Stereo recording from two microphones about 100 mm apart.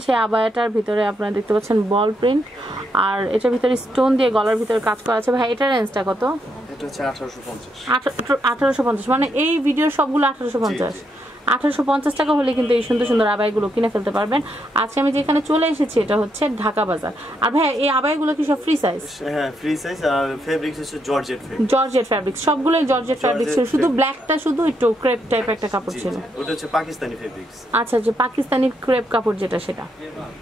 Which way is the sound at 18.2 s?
30° right (ahead or behind).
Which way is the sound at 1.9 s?
60° right (ahead or behind).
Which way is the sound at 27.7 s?
20° right (ahead or behind).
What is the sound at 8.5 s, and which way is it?
A woman's voice, 10° right (ahead or behind).